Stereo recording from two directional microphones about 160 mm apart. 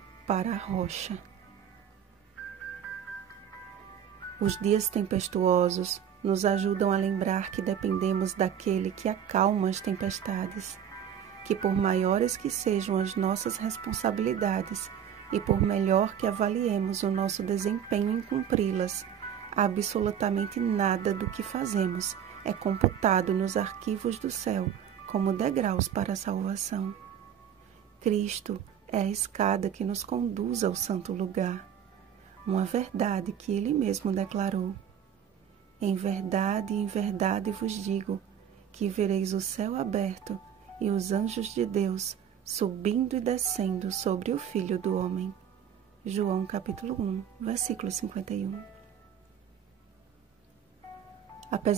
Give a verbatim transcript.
para a rocha. Os dias tempestuosos nos ajudam a lembrar que dependemos daquele que acalma as tempestades, que por maiores que sejam as nossas responsabilidades e por melhor que avaliemos o nosso desempenho em cumpri-las, absolutamente nada do que fazemos é computado nos arquivos do céu como degraus para a salvação. Cristo é a escada que nos conduz ao santo lugar, uma verdade que Ele mesmo declarou. Em verdade, em verdade vos digo, que vereis o céu aberto e os anjos de Deus subindo e descendo sobre o Filho do Homem. João capítulo um, versículo cinquenta e um. Apesar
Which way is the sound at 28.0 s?
45° right (ahead or behind).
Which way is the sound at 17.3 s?
45° right (ahead or behind).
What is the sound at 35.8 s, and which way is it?
Speech, 45° right (ahead or behind).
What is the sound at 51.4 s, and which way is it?
Speech, 45° right (ahead or behind).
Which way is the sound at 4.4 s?
45° right (ahead or behind).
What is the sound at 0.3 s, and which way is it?
Speech, 45° right (ahead or behind).